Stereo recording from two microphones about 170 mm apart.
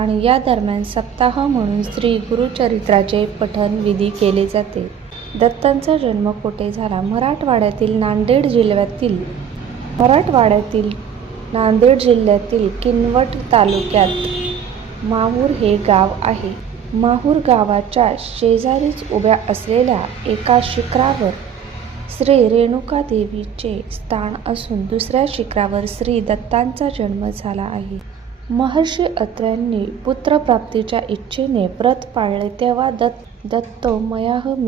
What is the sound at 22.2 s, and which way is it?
A woman's voice, 35° right (ahead or behind).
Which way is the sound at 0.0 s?
35° right (ahead or behind).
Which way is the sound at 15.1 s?
35° right (ahead or behind).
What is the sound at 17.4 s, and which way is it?
A woman's voice, 35° right (ahead or behind).